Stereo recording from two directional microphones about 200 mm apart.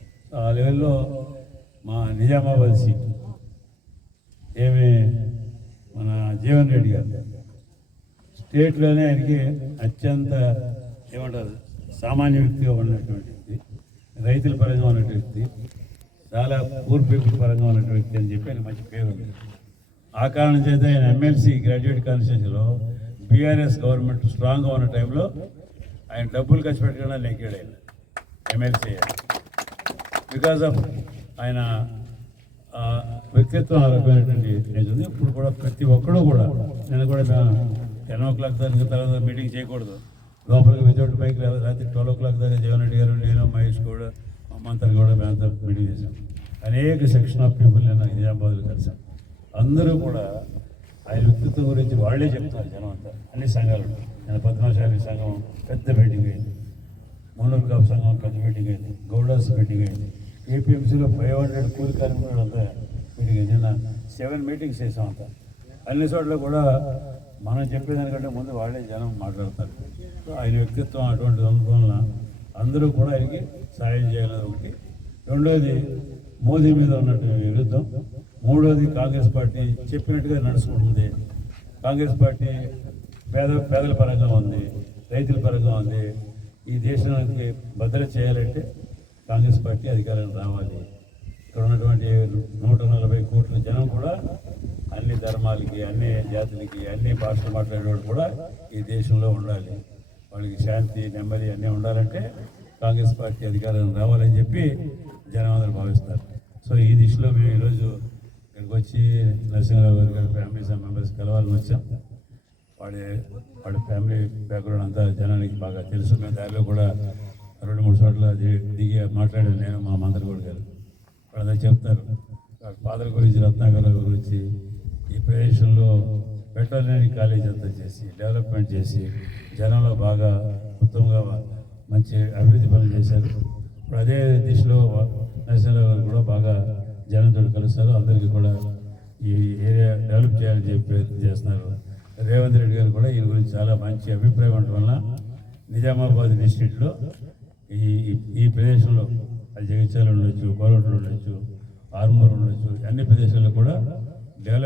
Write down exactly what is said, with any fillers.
ఆ లెవెల్లో మా నిజామాబాద్ సీటు ఏమి మన జీవన్ రెడ్డి గారు స్టేట్లోనే ఆయనకి అత్యంత ఏమంటారు సామాన్య వ్యక్తిగా ఉన్నటువంటి వ్యక్తి, రైతుల పరంగా ఉన్నటువంటి వ్యక్తి, చాలా పూర్ పీపుల్ పరంగా ఉన్నటువంటి వ్యక్తి అని చెప్పి ఆయన మంచి పేరు ఉంది. ఆ కారణం చేత ఆయన ఎమ్మెల్సీ గ్రాడ్యుయేట్ కాన్స్టిట్యూన్సీలో బీఆర్ఎస్ గవర్నమెంట్ స్ట్రాంగ్గా ఉన్న టైంలో ఆయన డబ్బులు ఖర్చు పెట్టకుండా నెగ్గాడు ఆయన ఎమ్మెల్సీ. బికాస్ ఆఫ్ ఆయన వ్యక్తిత్వం ఆరోగ్యమైనటువంటి ఉంది. ఇప్పుడు కూడా ప్రతి ఒక్కడూ కూడా నేను కూడా టెన్ ఓ క్లాక్ దానికి తర్వాత మీటింగ్ చేయకూడదు, లోపలికి వితౌట్ బైక్ రాత్రి ట్వెల్వ్ ఓ క్లాక్ దాకా జగన్ రెడ్డి గారు, నేను మహేష్ కూడా మంత్రి కూడా మేమంతా మీటింగ్ చేశాం. అనేక సెక్షన్ ఆఫ్ పీపుల్ నేను నిజామాబాద్లో కలిసాం. అందరూ కూడా ఆయన వ్యక్తిత్వం గురించి వాళ్ళే చెప్తారు జనం అంతా. అన్ని సంఘాలు నేను పద్మశాలి సంఘం పెద్ద మీటింగ్ అయింది, మునూరు కాపు సంఘం పెద్ద మీటింగ్ అయింది, గౌడాస్ మీటింగ్ అయింది, ఏపీఎంసీలో ఫైవ్ హండ్రెడ్ కూలి కార్మికులు అంతా మీటింగ్ అయింది. నిన్న సెవెన్ మీటింగ్స్ చేసాం అంతా. అన్ని చోట్ల కూడా మనం చెప్పేదానికంటే ముందు వాళ్ళే జనం మాట్లాడతారు. సో ఆయన వ్యక్తిత్వం అటువంటి అందువలన అందరూ కూడా ఆయనకి సాయం చేయాలని ఒకటి. రెండోది మోదీ మీద ఉన్నట్టు విరుద్ధం. మూడోది కాంగ్రెస్ పార్టీ చెప్పినట్టుగా నడుచుకుంటుంది. కాంగ్రెస్ పార్టీ పేద పేదల పరంగా ఉంది, రైతుల పరంగా ఉంది. ఈ దేశానికి భద్రత చేయాలంటే కాంగ్రెస్ పార్టీ అధికారానికి రావాలి. ఇక్కడ ఉన్నటువంటి నూట నలభై కోట్ల జనం కూడా అన్ని ధర్మాలకి, అన్ని జాతులకి, అన్ని భాషలు మాట్లాడేవాడు కూడా ఈ దేశంలో ఉండాలి. వాళ్ళకి శాంతి, నెమ్మది అన్నీ ఉండాలంటే కాంగ్రెస్ పార్టీ అధికారానికి రావాలని చెప్పి జనం అందరూ భావిస్తారు. సో ఈ దిశలో మేము ఈరోజు ఇక్కడికి వచ్చి నరసింహరావు గారి గారి ఫ్యామిలీ మెంబర్స్ కలవాలని వచ్చాం. వాడి వాడి ఫ్యామిలీ బ్యాక్గ్రౌండ్ అంతా జనానికి బాగా తెలుసు. మేము దారిలో కూడా రెండు మూడు చోట్ల దిగి మాట్లాడాను నేను, మా మంత్రిగూడ గారు. వాళ్ళంతా చెప్తారు వాళ్ళ ఫాదర్ గురించి, రత్నాకర్ గురించి, ఈ ప్రదేశంలో వెటర్నరీ కాలేజ్ అంతా చేసి డెవలప్మెంట్ చేసి జనంలో బాగా ఉత్తమంగా మంచి అభివృద్ధి పనులు చేశారు. ఇప్పుడు అదే దిశలో నరసింహరావు గారు కూడా బాగా జనంతో కలుస్తారు. అందరికీ కూడా ఈ ఏరియా డెవలప్ చేయాలని చెప్పి ప్రయత్నం చేస్తున్నారు. రేవంత్ రెడ్డి గారు కూడా ఈయన గురించి చాలా మంచి అభిప్రాయం ఉండటం వల్ల నిజామాబాద్ డిస్ట్రిక్ట్లో ఈ ఈ ప్రదేశంలో అది జగిత్యాల ఉండొచ్చు, కోలంటూరు ఉండొచ్చు, ఆర్మూర్ ఉండొచ్చు, అన్ని ప్రదేశాల్లో కూడా డెవలప్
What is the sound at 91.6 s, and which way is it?
A man's voice, 15° right (ahead or behind).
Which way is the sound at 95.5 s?
15° right (ahead or behind).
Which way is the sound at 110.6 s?
15° right (ahead or behind).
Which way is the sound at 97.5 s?
15° right (ahead or behind).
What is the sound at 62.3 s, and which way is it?
A man's voice, 20° right (ahead or behind).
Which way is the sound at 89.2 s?
15° right (ahead or behind).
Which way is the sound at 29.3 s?
50° right (ahead or behind).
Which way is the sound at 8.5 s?
15° right (ahead or behind).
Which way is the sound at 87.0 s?
20° right (ahead or behind).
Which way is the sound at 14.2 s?
15° right (ahead or behind).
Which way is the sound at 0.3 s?
15° right (ahead or behind).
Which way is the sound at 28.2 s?
45° right (ahead or behind).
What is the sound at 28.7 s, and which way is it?
Speech, 50° right (ahead or behind).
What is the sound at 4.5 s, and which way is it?
A man's voice, 15° right (ahead or behind).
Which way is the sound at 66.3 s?
15° right (ahead or behind).